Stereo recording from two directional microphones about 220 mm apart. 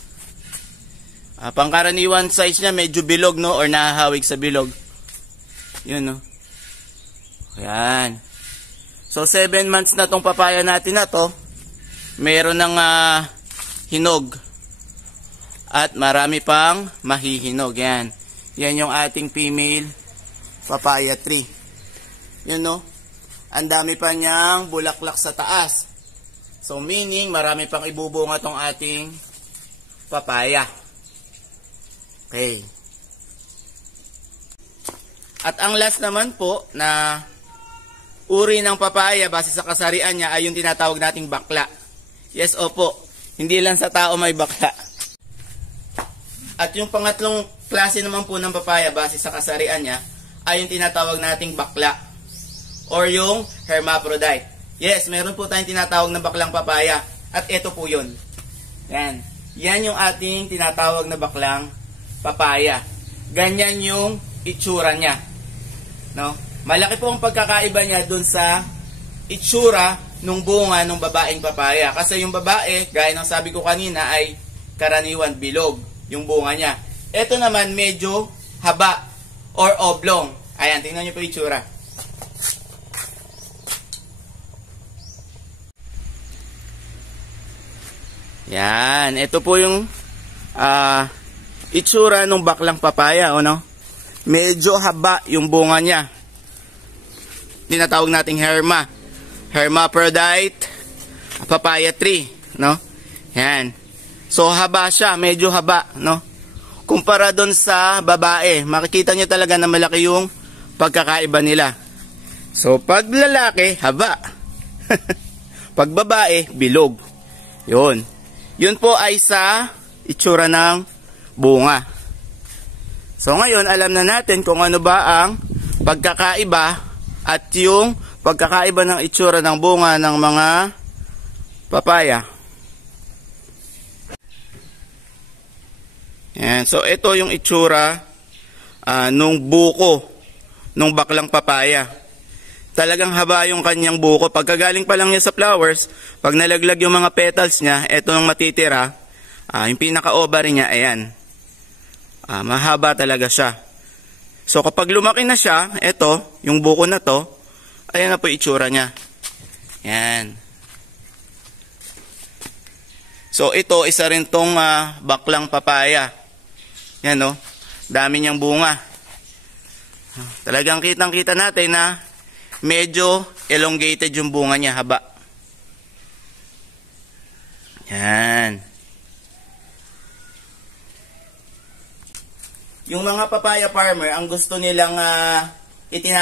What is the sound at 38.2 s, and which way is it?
A man's voice, 5° left (ahead or behind).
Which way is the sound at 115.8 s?
5° right (ahead or behind).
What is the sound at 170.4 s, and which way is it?
A man's voice, 5° left (ahead or behind).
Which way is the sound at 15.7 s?
Centre (ahead or behind).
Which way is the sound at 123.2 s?
10° right (ahead or behind).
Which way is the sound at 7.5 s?
10° right (ahead or behind).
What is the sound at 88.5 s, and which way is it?
Speech, 5° right (ahead or behind).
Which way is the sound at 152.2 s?
5° left (ahead or behind).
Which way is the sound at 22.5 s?
15° right (ahead or behind).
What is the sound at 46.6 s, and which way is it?
A man's voice, 5° right (ahead or behind).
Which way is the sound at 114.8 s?
Centre (ahead or behind).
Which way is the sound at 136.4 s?
5° left (ahead or behind).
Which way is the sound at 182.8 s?
10° left (ahead or behind).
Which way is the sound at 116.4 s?
5° right (ahead or behind).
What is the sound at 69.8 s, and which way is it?
A man's voice, 5° right (ahead or behind).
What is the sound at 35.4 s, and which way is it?
A man's voice, 5° left (ahead or behind).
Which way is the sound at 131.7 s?
5° right (ahead or behind).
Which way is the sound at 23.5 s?
15° right (ahead or behind).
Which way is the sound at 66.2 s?
10° right (ahead or behind).